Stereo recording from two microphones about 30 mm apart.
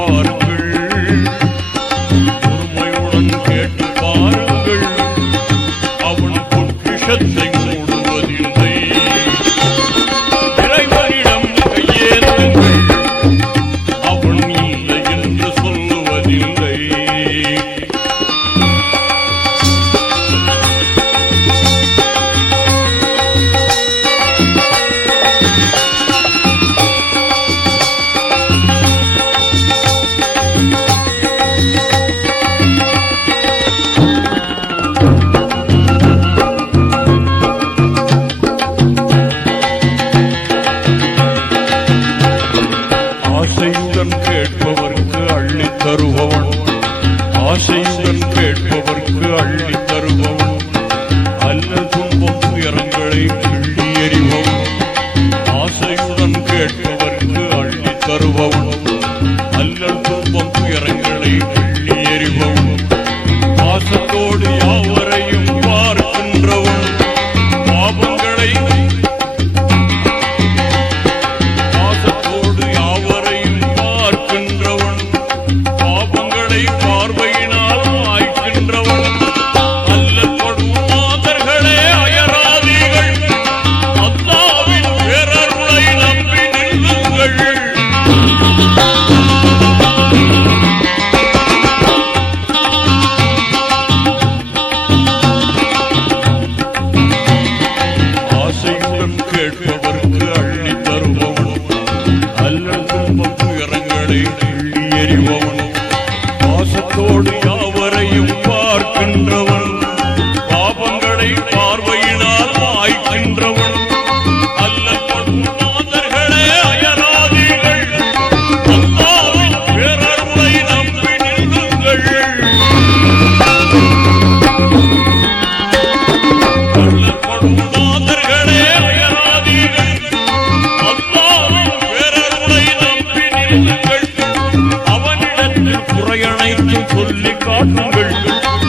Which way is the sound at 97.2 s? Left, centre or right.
Centre.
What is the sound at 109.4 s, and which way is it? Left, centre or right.
Music, left.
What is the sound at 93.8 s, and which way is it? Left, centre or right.
Music, left.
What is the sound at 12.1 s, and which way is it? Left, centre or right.
Music, left.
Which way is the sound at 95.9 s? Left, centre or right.
Left.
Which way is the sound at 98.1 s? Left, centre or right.
Left.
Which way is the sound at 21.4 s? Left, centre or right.
Left.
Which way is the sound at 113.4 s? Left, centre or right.
Left.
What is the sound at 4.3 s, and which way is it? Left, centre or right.
Music, left.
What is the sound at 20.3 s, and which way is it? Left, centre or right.
Music, left.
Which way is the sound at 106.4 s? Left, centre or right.
Left.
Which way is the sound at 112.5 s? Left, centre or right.
Left.